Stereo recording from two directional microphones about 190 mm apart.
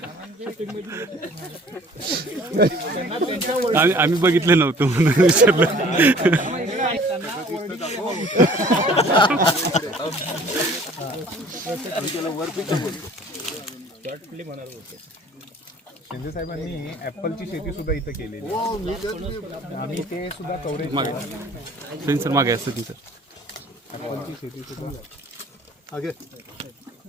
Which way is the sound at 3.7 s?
10° right (ahead or behind).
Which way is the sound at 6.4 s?
40° right (ahead or behind).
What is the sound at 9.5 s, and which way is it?
Speech, 35° left (ahead or behind).